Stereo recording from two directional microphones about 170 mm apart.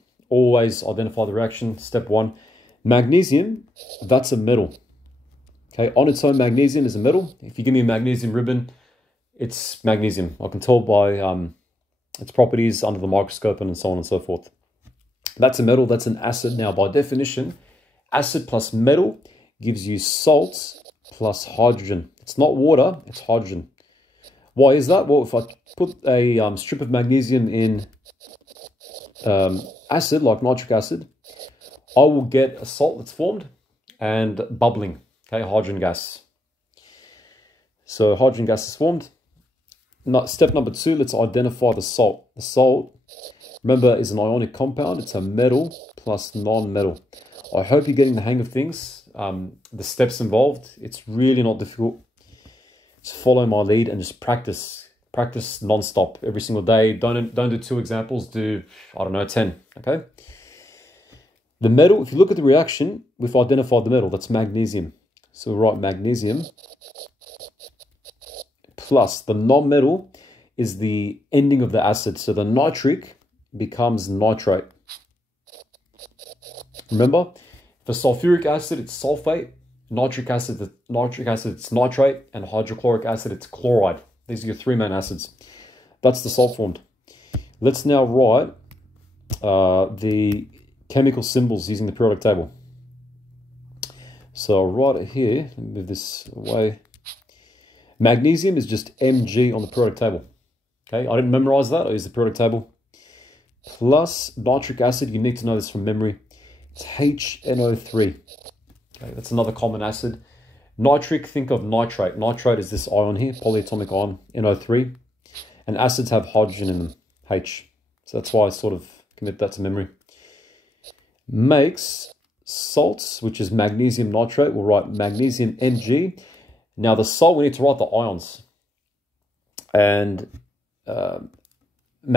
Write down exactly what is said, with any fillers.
Always identify the reaction. Step one. Magnesium, that's a metal. Okay, on its own, magnesium is a metal. If you give me a magnesium ribbon, it's magnesium. I can tell by um, its properties under the microscope and so on and so forth. That's a metal, that's an acid. Now, by definition, acid plus metal gives you salts plus hydrogen. It's not water, it's hydrogen. Why is that? Well, if I put a um, strip of magnesium in um, acid, like nitric acid, I will get a salt that's formed and bubbling, okay, hydrogen gas. So hydrogen gas is formed. Now, step number two, let's identify the salt. The salt, remember, is an ionic compound. It's a metal plus non-metal. I hope you're getting the hang of things, um, the steps involved. It's really not difficult. Just follow my lead and just practice. Practice non-stop every single day. Don't, don't do two examples, do, I don't know, ten, okay? The metal, if you look at the reaction, we've identified the metal, that's magnesium. So we'll write magnesium plus the non-metal is the ending of the acid. So the nitric becomes nitrate. Remember, for sulfuric acid, it's sulfate. Nitric acid, nitric acid, it's nitrate, and hydrochloric acid, it's chloride. These are your three main acids. That's the salt formed. Let's now write uh, the chemical symbols using the periodic table. So I'll write it here. Let me move this away. Magnesium is just Mg on the periodic table. Okay, I didn't memorize that. I used the periodic table. Plus nitric acid, you need to know this from memory. It's H N O three. Okay, that's another common acid. Nitric, think of nitrate. Nitrate is this ion here, polyatomic ion, N O three. And acids have hydrogen in them, H. So that's why I sort of commit that to memory. Makes salts, which is magnesium nitrate. We'll write magnesium Mg. Now the salt, we need to write the ions. And uh,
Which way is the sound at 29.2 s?
25° left (ahead or behind).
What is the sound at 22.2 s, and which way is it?
Speech, 25° left (ahead or behind).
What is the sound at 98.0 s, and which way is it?
Speech, 25° left (ahead or behind).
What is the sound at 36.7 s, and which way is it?
Gasp, 20° left (ahead or behind).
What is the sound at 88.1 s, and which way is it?
Speech, 20° left (ahead or behind).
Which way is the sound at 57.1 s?
5° left (ahead or behind).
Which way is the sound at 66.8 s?
65° right (ahead or behind).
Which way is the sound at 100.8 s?
15° left (ahead or behind).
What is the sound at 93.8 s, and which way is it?
Speech, 20° left (ahead or behind).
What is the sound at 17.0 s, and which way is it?
Speech, 15° left (ahead or behind).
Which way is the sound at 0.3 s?
25° left (ahead or behind).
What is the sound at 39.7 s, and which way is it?
Speech, 20° left (ahead or behind).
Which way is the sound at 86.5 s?
25° left (ahead or behind).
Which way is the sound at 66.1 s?
20° left (ahead or behind).